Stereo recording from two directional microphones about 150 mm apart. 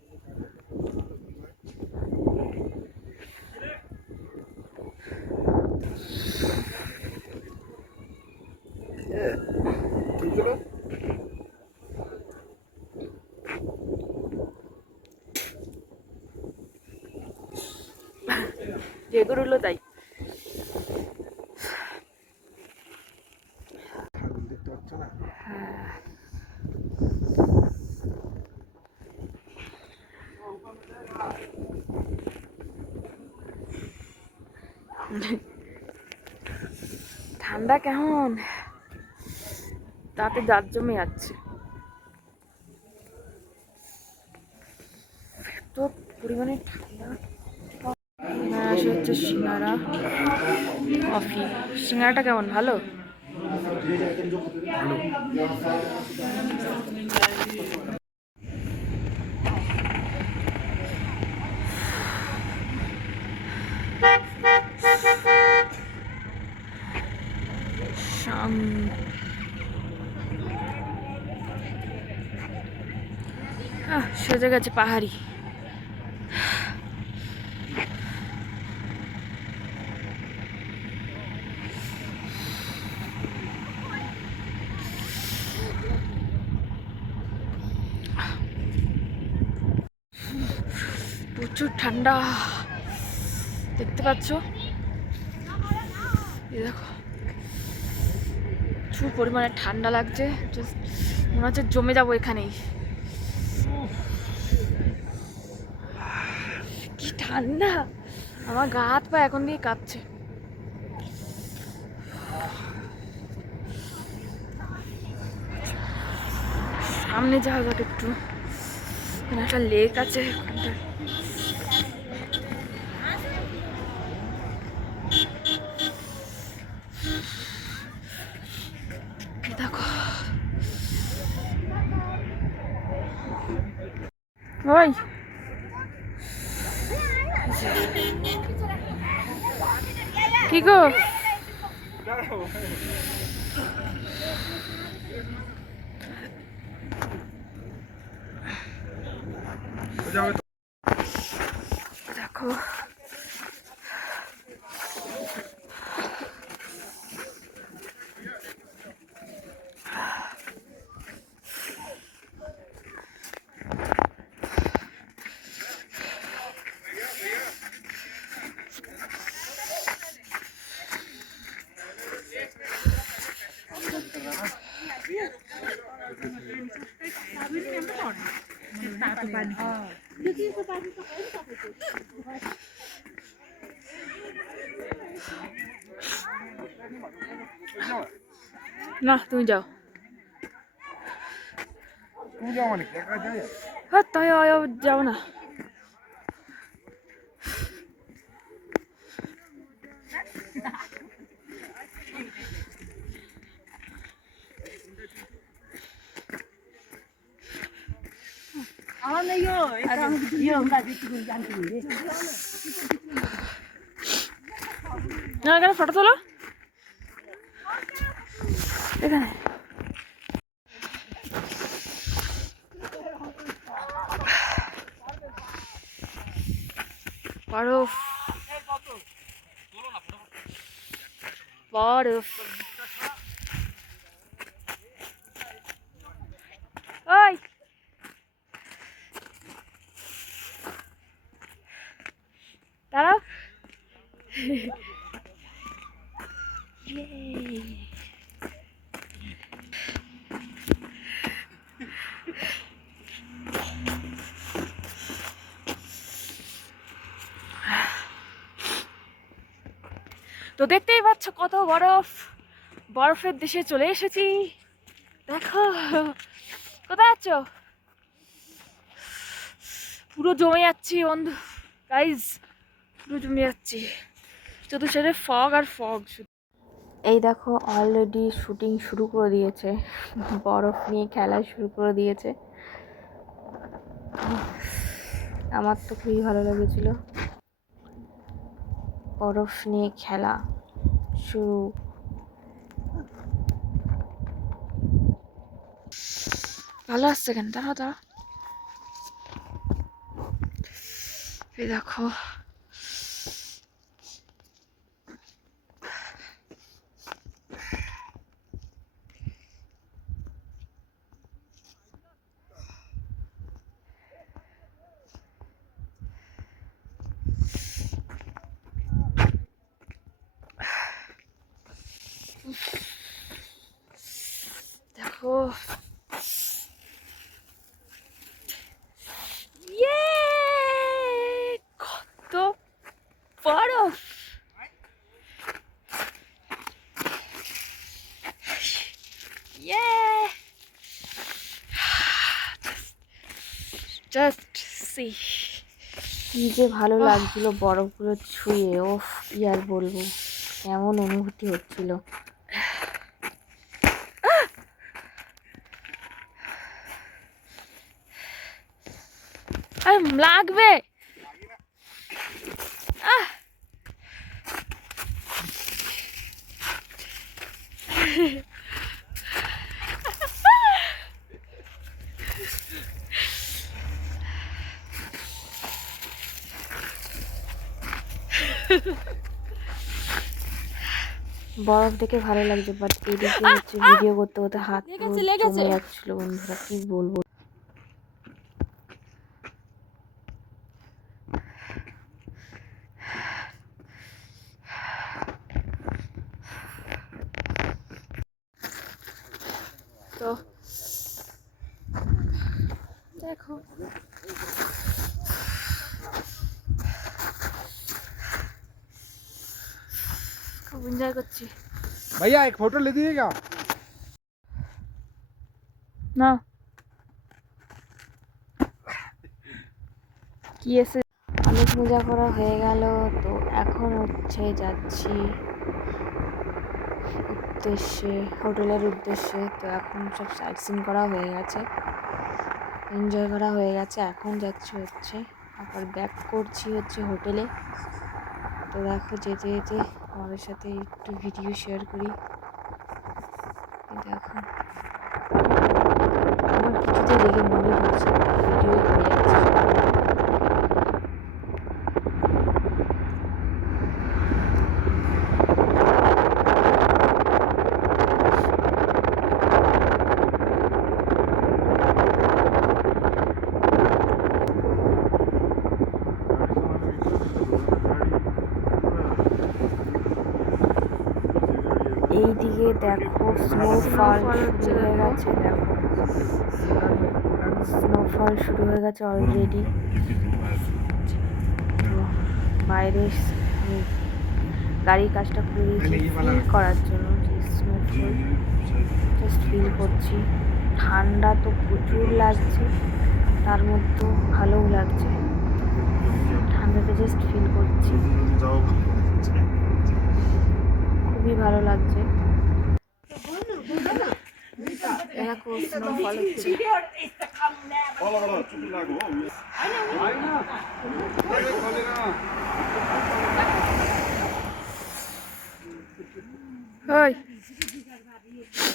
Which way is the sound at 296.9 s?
15° right (ahead or behind).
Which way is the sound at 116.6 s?
20° right (ahead or behind).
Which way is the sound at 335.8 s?
15° right (ahead or behind).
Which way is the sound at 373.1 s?
10° left (ahead or behind).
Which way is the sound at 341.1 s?
Centre (ahead or behind).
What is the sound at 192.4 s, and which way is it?
Speech, 25° right (ahead or behind).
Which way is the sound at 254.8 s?
25° right (ahead or behind).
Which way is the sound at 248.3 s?
5° right (ahead or behind).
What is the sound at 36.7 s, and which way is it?
Mechanisms, 25° right (ahead or behind).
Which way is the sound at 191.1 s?
25° right (ahead or behind).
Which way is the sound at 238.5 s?
5° left (ahead or behind).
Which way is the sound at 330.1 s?
Centre (ahead or behind).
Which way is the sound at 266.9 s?
10° left (ahead or behind).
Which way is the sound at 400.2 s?
25° right (ahead or behind).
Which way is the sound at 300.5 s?
15° right (ahead or behind).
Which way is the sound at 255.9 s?
25° right (ahead or behind).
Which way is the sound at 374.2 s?
5° right (ahead or behind).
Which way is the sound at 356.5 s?
20° right (ahead or behind).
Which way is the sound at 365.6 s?
55° right (ahead or behind).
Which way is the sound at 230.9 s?
Centre (ahead or behind).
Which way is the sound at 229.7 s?
85° right.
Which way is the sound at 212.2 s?
20° right (ahead or behind).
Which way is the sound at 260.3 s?
15° right (ahead or behind).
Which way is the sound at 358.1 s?
Centre (ahead or behind).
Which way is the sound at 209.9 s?
25° left (ahead or behind).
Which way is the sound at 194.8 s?
35° right (ahead or behind).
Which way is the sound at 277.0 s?
35° left (ahead or behind).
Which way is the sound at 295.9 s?
30° right (ahead or behind).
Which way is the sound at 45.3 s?
10° right (ahead or behind).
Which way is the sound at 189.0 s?
40° right (ahead or behind).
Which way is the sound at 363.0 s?
15° right (ahead or behind).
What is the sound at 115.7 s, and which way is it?
Vehicle, 30° right (ahead or behind).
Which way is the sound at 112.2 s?
Centre (ahead or behind).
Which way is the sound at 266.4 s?
10° left (ahead or behind).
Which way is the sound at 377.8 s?
5° left (ahead or behind).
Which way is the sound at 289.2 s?
25° left (ahead or behind).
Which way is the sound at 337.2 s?
65° right (ahead or behind).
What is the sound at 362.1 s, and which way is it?
Dog, centre (ahead or behind).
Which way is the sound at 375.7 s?
70° right (ahead or behind).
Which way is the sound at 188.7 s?
20° right (ahead or behind).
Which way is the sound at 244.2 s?
15° right (ahead or behind).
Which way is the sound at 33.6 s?
10° right (ahead or behind).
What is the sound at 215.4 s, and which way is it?
Speech, 30° right (ahead or behind).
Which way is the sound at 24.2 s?
80° left.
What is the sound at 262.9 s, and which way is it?
Speech, 10° right (ahead or behind).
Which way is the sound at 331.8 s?
10° left (ahead or behind).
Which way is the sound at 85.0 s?
20° right (ahead or behind).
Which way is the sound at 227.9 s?
65° right (ahead or behind).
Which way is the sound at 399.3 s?
40° left (ahead or behind).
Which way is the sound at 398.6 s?
90° left.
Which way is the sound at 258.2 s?
30° right (ahead or behind).